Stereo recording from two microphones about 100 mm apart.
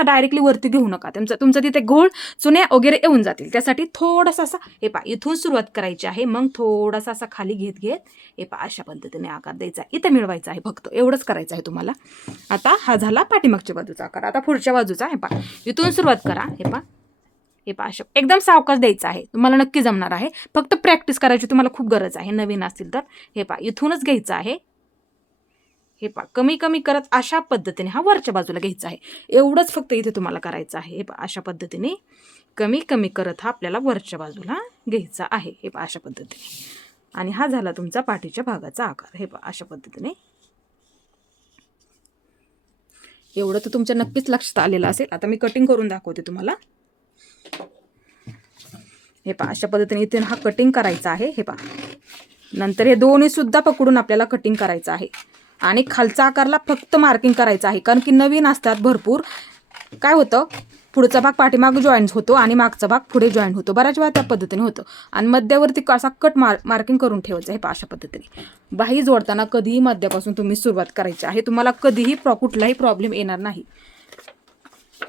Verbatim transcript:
Directly वरती घेऊ नका, तुमचं तुमचं तिथे घोळ चुने वगैरे येऊन जातील. त्यासाठी थोडासा असा हे पा इथून सुरुवात करायची आहे, मग थोडासा असा खाली घेत घेत हे पा अशा पद्धतीने आकार द्यायचा, इथं मिळवायचा आहे, फक्त एवढंच करायचं आहे तुम्हाला. आता हा झाला पाठीमागच्या बाजूचा आकार. आता पुढच्या बाजूचा हे पा इथून सुरुवात करा, हे पा हे पा अशा एकदम सावकाश द्यायचं आहे, तुम्हाला नक्की जमणार आहे. फक्त प्रॅक्टिस करायची तुम्हाला खूप गरज आहे नवीन असतील तर. हे पा इथूनच घ्यायचं आहे, हे पा कमी कमी करत अशा पद्धतीने हा वरच्या बाजूला घ्यायचा आहे. एवढंच फक्त इथे तुम्हाला करायचं आहे. हे पा अशा पद्धतीने कमी कमी करत हा आपल्याला वरच्या बाजूला घ्यायचा आहे. हे पा अशा पद्धतीने. आणि हा झाला तुमचा पाठीच्या भागाचा आकार. हे पा अशा पद्धतीने. एवढं तर तुमच्या नक्कीच लक्षात आलेलं असेल. आता मी कटिंग करून दाखवते तुम्हाला. हे पा अशा पद्धतीने इथे हा कटिंग करायचा आहे. हे पा नंतर हे दोन्ही सुद्धा पकडून आपल्याला कटिंग करायचं आहे. आणि खालचा आकारला फक्त मार्किंग करायचं आहे, कारण की नवीन असतात भरपूर. काय होतं, पुढचा भाग पाठीमाग जॉईन होतो आणि मागचा भाग पुढे जॉईन होतो, बऱ्याच वेळा त्या पद्धतीने होतं. आणि मध्यावरती असा कट मार मार्किंग करून ठेवायचं आहे पा अशा पद्धतीने. बाही जोडताना कधीही मध्यापासून तुम्ही सुरुवात करायची आहे, तुम्हाला कधीही प्रॉ कुठलाही प्रॉब्लेम येणार नाही.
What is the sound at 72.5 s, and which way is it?
Speech, 90° right.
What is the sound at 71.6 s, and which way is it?
Speech, centre (ahead or behind).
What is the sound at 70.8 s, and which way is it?
Speech, 30° right (ahead or behind).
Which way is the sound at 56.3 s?
40° right (ahead or behind).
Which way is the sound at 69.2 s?
40° right (ahead or behind).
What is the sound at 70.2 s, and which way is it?
Speech, 85° right.